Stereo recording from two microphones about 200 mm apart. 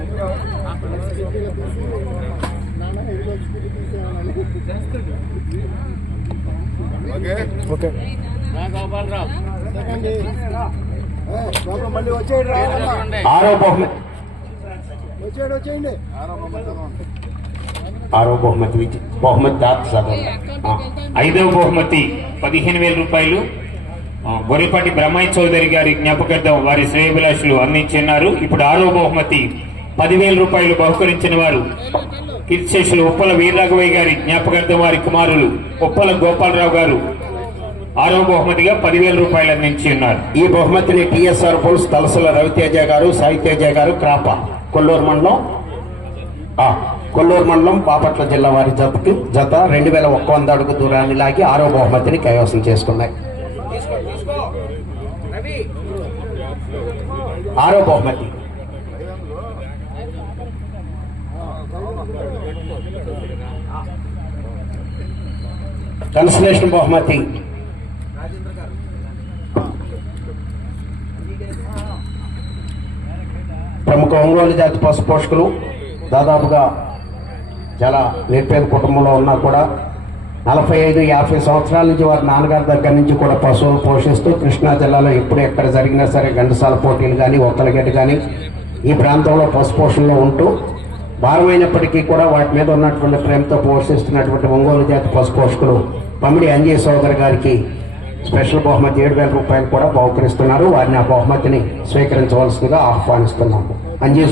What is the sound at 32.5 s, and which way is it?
A man's voice, 35° left (ahead or behind).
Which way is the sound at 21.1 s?
35° left (ahead or behind).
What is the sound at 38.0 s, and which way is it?
A man's voice, 35° left (ahead or behind).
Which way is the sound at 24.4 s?
35° left (ahead or behind).